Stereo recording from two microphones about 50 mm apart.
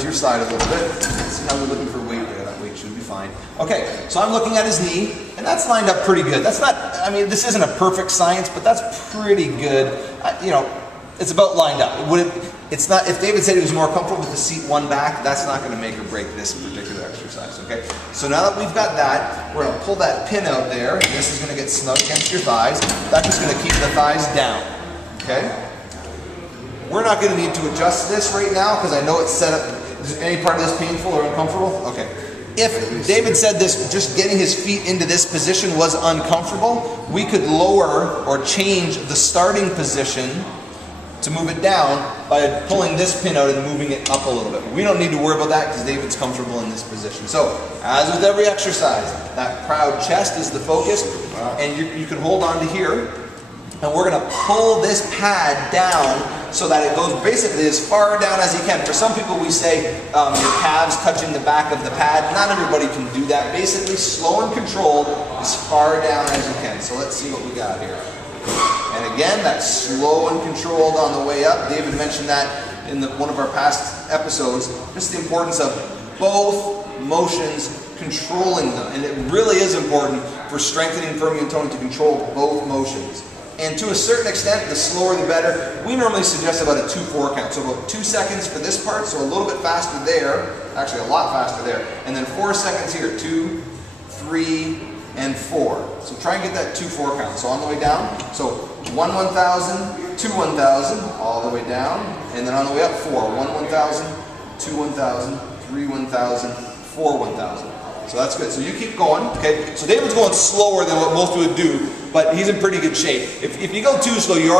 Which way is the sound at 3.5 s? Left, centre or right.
Centre.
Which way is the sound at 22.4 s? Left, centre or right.
Centre.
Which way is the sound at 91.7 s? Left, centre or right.
Centre.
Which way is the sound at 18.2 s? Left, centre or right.
Centre.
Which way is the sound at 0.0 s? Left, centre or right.
Centre.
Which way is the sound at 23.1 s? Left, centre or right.
Centre.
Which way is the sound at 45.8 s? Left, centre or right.
Centre.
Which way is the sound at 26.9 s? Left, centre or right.
Centre.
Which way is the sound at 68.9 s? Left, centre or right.
Centre.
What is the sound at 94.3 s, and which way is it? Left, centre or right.
A man's voice, centre.